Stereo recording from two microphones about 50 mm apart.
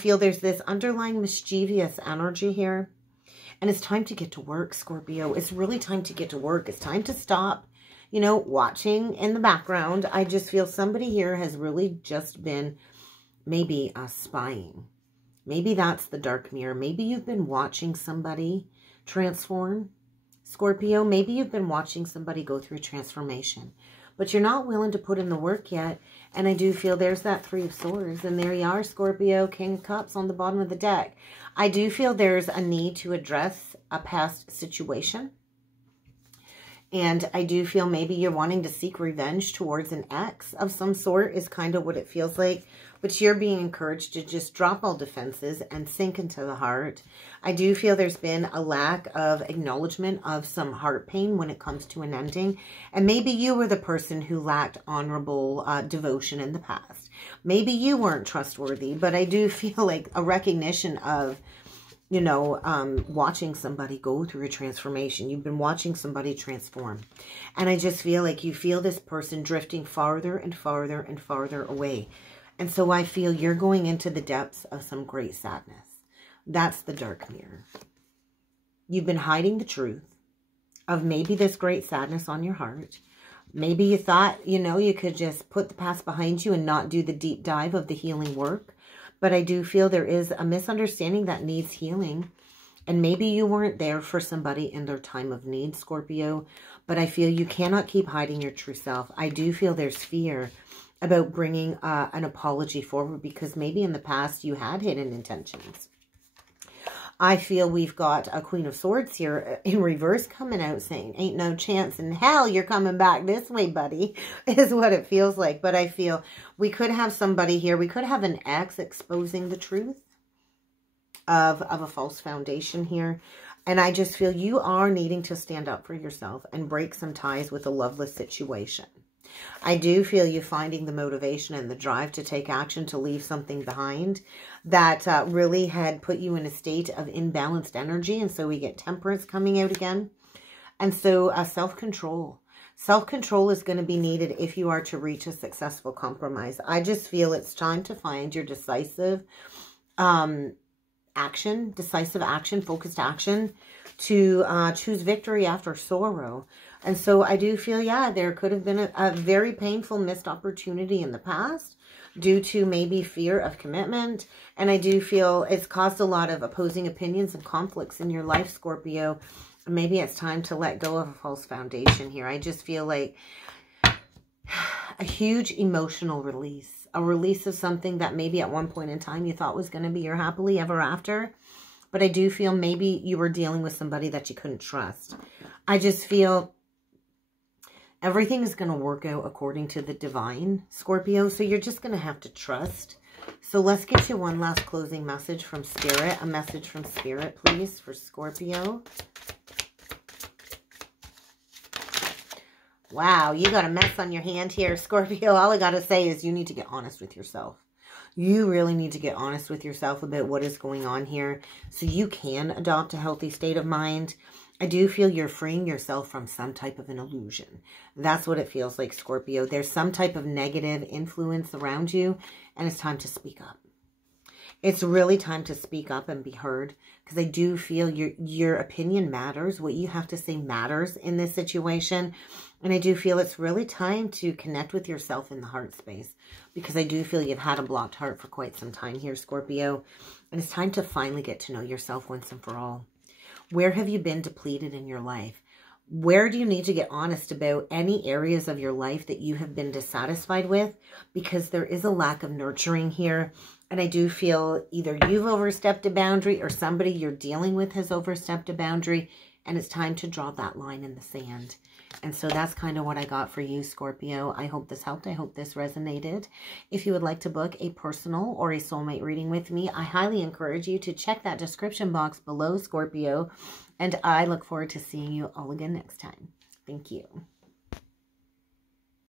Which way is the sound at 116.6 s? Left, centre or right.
Right.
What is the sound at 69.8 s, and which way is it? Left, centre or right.
Speech, right.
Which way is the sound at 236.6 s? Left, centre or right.
Right.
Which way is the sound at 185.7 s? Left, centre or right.
Right.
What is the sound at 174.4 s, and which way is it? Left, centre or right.
Speech, centre.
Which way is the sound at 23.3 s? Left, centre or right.
Right.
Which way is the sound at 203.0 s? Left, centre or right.
Right.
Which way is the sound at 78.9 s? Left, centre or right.
Right.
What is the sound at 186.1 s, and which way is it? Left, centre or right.
Speech, right.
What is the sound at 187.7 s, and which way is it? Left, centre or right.
Speech, right.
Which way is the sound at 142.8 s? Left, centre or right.
Right.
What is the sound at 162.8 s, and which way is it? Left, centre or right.
Speech, right.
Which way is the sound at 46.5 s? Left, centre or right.
Right.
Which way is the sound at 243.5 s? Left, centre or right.
Right.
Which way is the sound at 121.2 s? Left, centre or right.
Right.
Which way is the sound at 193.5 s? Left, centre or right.
Right.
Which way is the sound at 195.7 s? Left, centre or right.
Centre.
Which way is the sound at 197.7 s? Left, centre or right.
Right.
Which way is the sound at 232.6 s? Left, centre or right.
Right.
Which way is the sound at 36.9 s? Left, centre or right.
Right.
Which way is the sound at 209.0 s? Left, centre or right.
Right.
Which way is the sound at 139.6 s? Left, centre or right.
Right.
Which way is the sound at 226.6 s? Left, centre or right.
Right.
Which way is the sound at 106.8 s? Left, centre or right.
Right.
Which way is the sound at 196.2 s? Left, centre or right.
Right.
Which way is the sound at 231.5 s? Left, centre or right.
Right.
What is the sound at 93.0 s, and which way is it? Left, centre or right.
A woman's voice, right.